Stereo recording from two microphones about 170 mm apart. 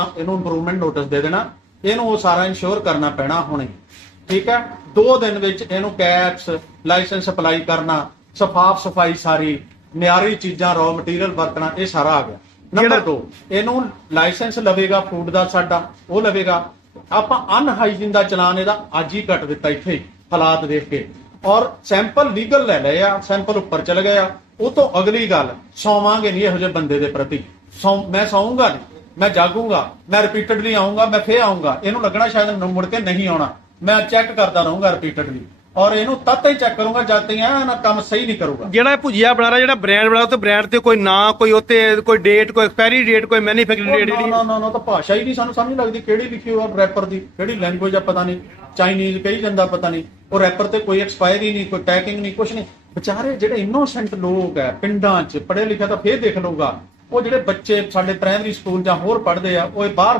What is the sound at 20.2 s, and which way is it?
A man's voice, 30° left (ahead or behind).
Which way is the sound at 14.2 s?
30° left (ahead or behind).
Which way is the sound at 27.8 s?
35° left (ahead or behind).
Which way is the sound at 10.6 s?
25° left (ahead or behind).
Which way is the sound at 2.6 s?
25° left (ahead or behind).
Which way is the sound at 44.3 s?
30° left (ahead or behind).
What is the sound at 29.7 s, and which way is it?
A man's voice, 35° left (ahead or behind).